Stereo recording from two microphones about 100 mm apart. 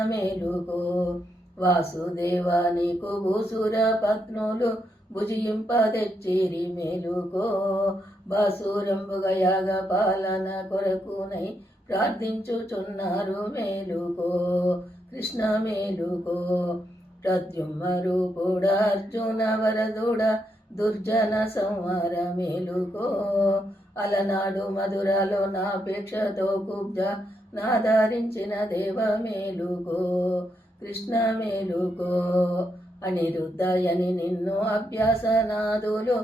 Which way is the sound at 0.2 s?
15° left (ahead or behind).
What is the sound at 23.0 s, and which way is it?
Mantra, 15° left (ahead or behind).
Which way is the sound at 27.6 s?
20° left (ahead or behind).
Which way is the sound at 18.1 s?
20° left (ahead or behind).